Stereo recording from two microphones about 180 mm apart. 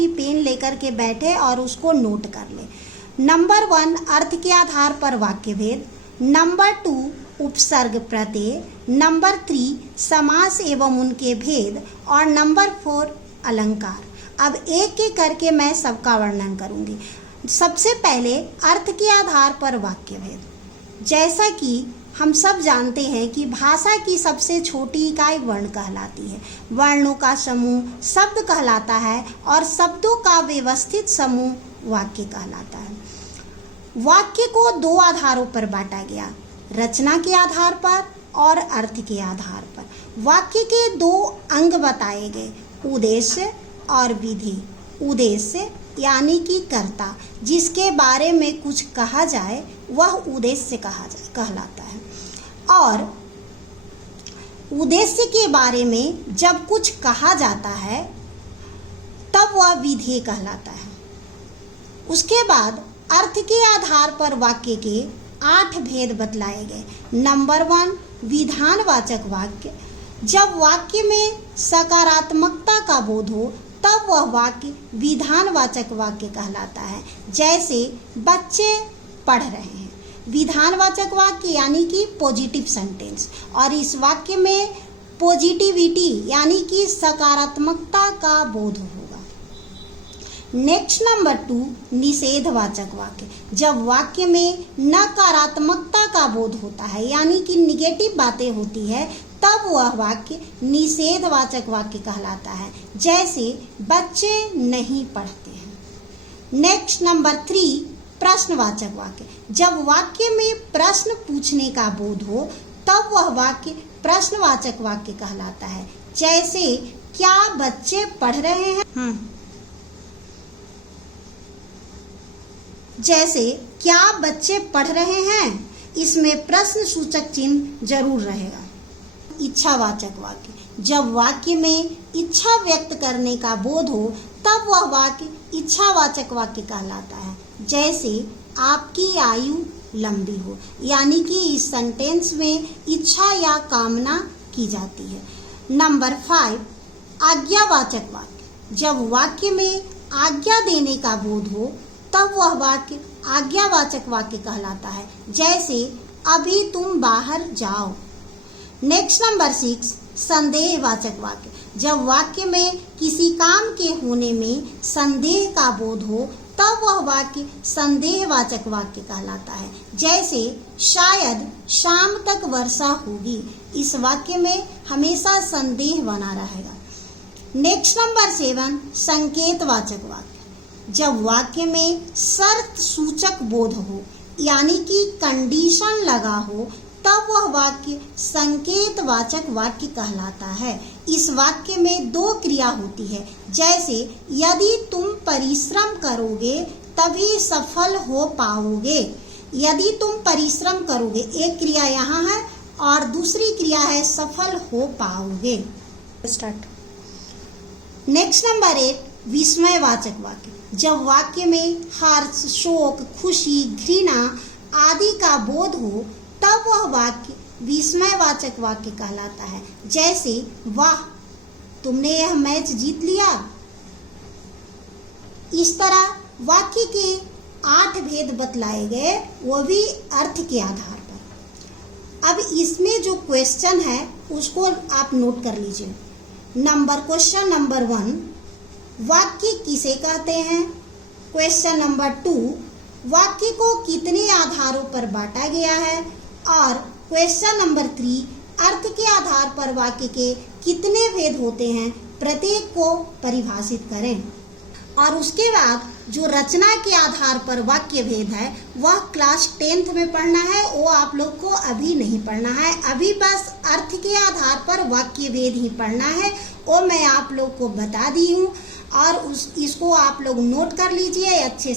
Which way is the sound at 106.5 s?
35° right (ahead or behind).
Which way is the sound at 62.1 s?
35° right (ahead or behind).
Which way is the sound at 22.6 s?
45° right (ahead or behind).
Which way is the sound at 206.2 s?
5° right (ahead or behind).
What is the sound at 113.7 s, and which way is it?
Child singing, 35° right (ahead or behind).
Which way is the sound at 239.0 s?
40° right (ahead or behind).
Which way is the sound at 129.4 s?
35° right (ahead or behind).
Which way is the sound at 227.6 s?
40° right (ahead or behind).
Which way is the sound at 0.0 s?
45° right (ahead or behind).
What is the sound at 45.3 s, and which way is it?
A woman's voice, 35° right (ahead or behind).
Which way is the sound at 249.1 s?
40° right (ahead or behind).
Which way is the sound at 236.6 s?
40° right (ahead or behind).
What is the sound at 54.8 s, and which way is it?
A woman's voice, 30° right (ahead or behind).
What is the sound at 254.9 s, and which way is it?
A woman's voice, 60° right (ahead or behind).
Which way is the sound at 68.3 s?
35° right (ahead or behind).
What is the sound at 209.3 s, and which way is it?
A child's voice, 40° right (ahead or behind).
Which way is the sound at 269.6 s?
55° right (ahead or behind).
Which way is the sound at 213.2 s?
40° right (ahead or behind).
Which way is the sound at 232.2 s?
40° right (ahead or behind).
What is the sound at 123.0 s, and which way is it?
A woman's voice, 45° right (ahead or behind).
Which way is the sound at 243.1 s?
40° right (ahead or behind).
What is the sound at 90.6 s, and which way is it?
A woman's voice, 30° right (ahead or behind).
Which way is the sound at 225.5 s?
25° right (ahead or behind).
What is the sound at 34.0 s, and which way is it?
A child's voice, 40° right (ahead or behind).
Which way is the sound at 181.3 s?
35° right (ahead or behind).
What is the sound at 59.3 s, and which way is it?
A woman's voice, 35° right (ahead or behind).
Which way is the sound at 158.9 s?
30° right (ahead or behind).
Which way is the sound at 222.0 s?
40° right (ahead or behind).